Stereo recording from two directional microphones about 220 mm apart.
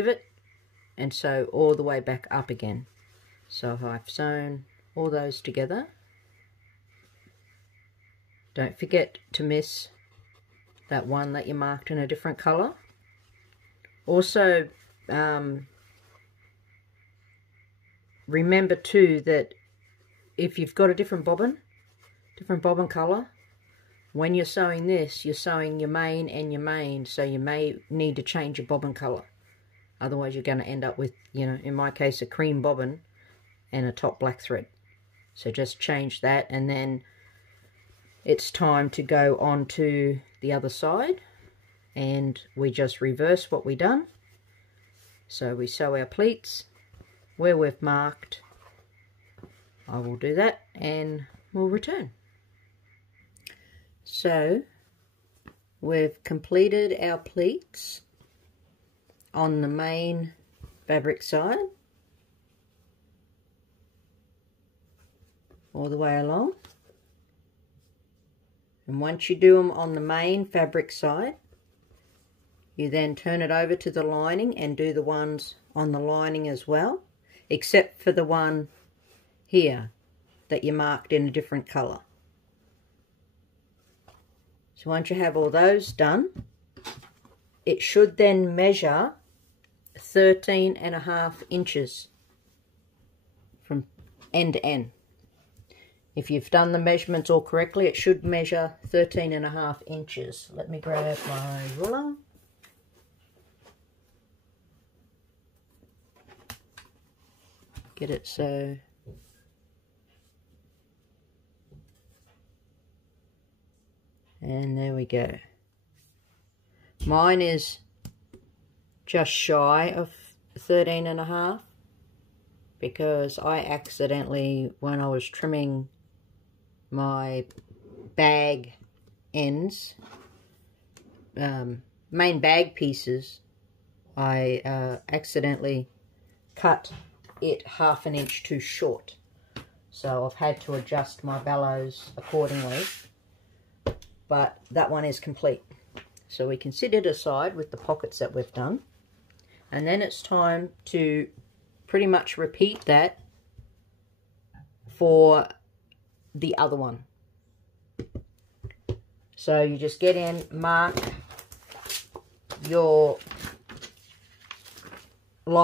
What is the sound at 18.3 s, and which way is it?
Speech, 55° left (ahead or behind).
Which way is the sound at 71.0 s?
45° left (ahead or behind).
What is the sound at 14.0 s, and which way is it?
Speech, 55° left (ahead or behind).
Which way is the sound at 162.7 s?
Centre (ahead or behind).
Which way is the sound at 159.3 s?
35° left (ahead or behind).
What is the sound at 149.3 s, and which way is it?
Speech, 50° left (ahead or behind).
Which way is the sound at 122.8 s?
30° left (ahead or behind).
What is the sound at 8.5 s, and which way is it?
Speech, 50° left (ahead or behind).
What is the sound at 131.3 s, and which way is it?
Speech, 40° left (ahead or behind).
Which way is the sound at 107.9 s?
45° left (ahead or behind).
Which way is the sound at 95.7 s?
40° left (ahead or behind).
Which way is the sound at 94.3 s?
45° left (ahead or behind).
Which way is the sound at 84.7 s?
45° left (ahead or behind).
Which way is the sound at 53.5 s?
40° left (ahead or behind).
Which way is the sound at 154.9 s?
45° left (ahead or behind).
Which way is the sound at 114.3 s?
50° left (ahead or behind).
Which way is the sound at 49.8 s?
50° left (ahead or behind).